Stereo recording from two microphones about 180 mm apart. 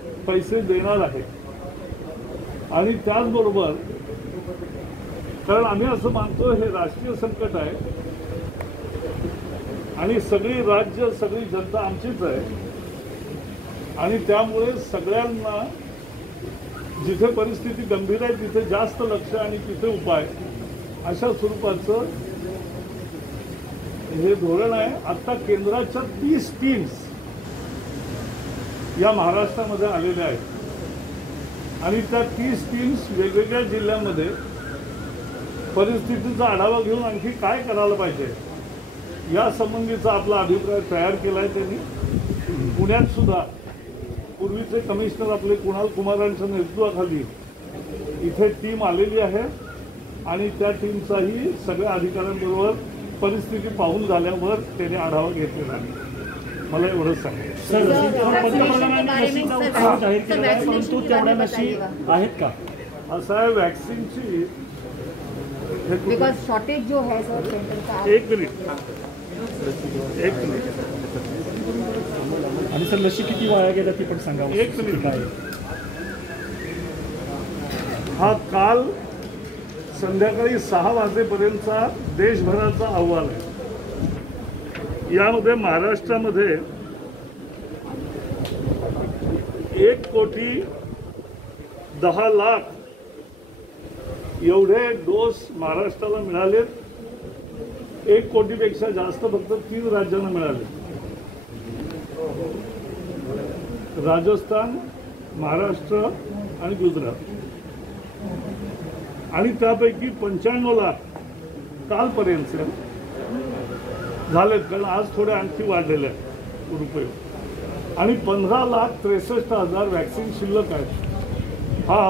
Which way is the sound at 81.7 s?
15° right (ahead or behind).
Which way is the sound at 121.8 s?
20° right (ahead or behind).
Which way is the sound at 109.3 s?
20° right (ahead or behind).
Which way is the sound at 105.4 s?
15° right (ahead or behind).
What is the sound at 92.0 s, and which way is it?
A man's voice, 20° right (ahead or behind).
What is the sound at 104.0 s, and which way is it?
A man's voice, 20° right (ahead or behind).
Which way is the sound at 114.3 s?
20° right (ahead or behind).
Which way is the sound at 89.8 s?
20° right (ahead or behind).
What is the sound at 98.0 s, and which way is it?
A man's voice, 20° right (ahead or behind).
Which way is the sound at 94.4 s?
20° right (ahead or behind).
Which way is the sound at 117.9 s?
20° right (ahead or behind).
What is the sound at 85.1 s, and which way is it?
A man's voice, 15° right (ahead or behind).